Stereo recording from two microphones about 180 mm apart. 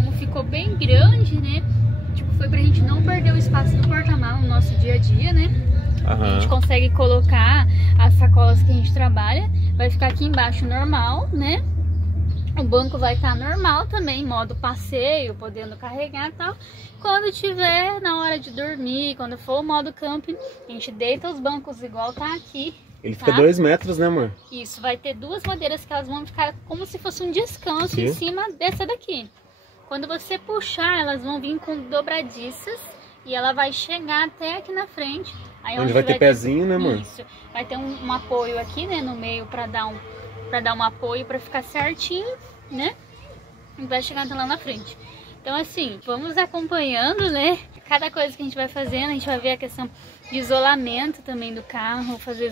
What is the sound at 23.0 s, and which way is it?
Speech, 45° right (ahead or behind).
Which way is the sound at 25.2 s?
15° left (ahead or behind).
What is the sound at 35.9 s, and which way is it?
Speech, 45° right (ahead or behind).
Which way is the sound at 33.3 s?
10° left (ahead or behind).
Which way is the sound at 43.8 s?
15° left (ahead or behind).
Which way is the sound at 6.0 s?
35° right (ahead or behind).